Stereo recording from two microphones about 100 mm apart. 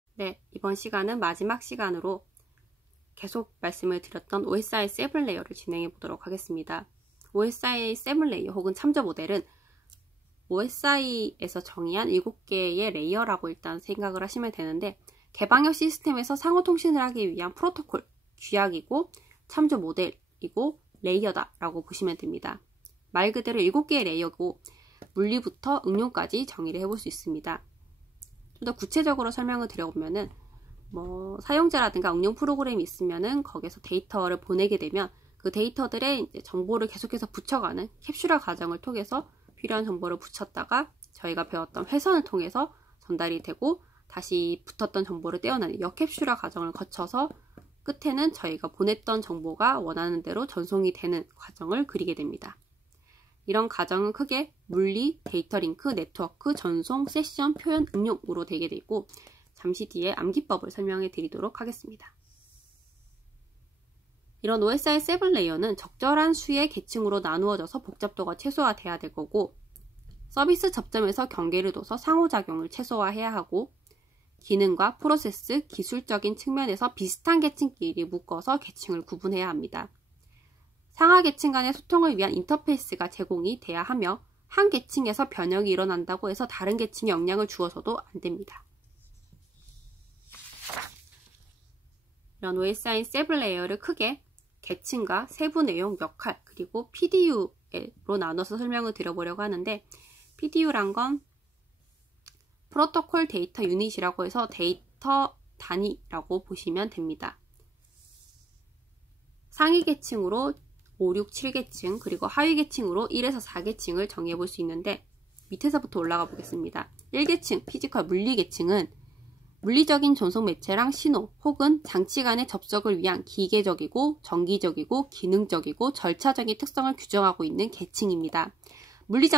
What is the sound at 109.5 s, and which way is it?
Speech, 25° right (ahead or behind).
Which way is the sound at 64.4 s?
35° right (ahead or behind).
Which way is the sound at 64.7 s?
30° right (ahead or behind).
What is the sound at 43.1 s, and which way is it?
Speech, 30° right (ahead or behind).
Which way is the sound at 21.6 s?
30° right (ahead or behind).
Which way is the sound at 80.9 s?
35° right (ahead or behind).